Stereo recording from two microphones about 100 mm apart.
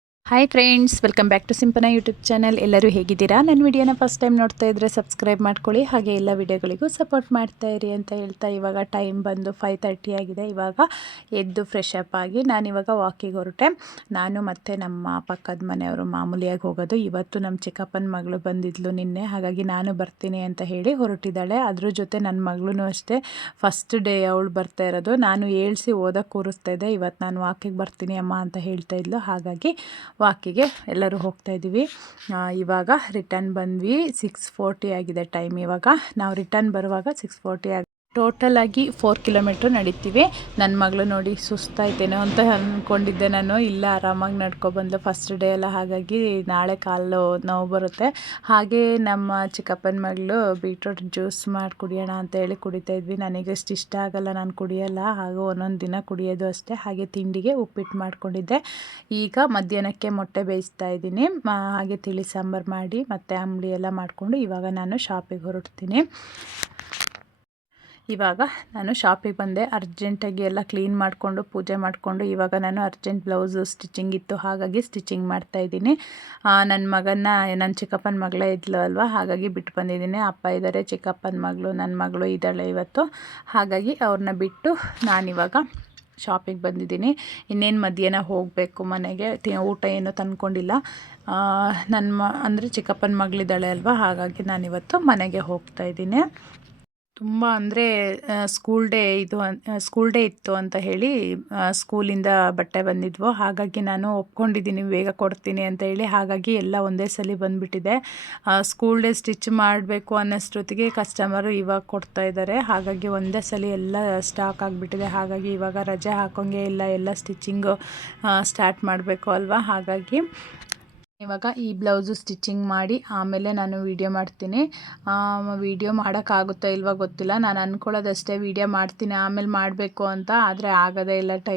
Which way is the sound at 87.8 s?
35° right (ahead or behind).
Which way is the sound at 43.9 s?
65° right (ahead or behind).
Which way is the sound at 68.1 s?
45° right (ahead or behind).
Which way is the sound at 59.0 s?
45° right (ahead or behind).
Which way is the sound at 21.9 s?
60° right (ahead or behind).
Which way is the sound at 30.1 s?
55° right (ahead or behind).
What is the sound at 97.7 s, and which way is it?
Speech, 35° right (ahead or behind).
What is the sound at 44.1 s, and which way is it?
A woman's voice, 55° right (ahead or behind).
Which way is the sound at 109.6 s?
30° right (ahead or behind).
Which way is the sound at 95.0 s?
35° right (ahead or behind).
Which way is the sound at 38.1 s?
90° right.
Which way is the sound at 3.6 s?
90° right.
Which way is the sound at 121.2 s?
45° right (ahead or behind).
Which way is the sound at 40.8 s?
45° right (ahead or behind).